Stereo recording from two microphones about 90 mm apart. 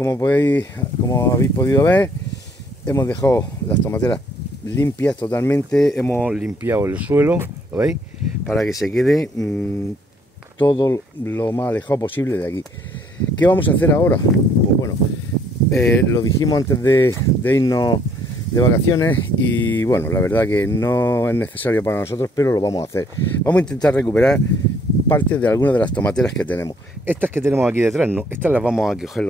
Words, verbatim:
Como podéis, como habéis podido ver, hemos dejado las tomateras limpias totalmente, hemos limpiado el suelo, ¿lo veis? Para que se quede mmm, todo lo más alejado posible de aquí. ¿Qué vamos a hacer ahora? Pues bueno, eh, lo dijimos antes de, de irnos de vacaciones y bueno, la verdad que no es necesario para nosotros, pero lo vamos a hacer. Vamos a intentar recuperar partes de algunas de las tomateras que tenemos. Estas que tenemos aquí detrás, no, estas las vamos a coger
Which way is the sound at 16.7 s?
30° left (ahead or behind).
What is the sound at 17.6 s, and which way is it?
Speech, 45° left (ahead or behind).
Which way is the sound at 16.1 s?
45° left (ahead or behind).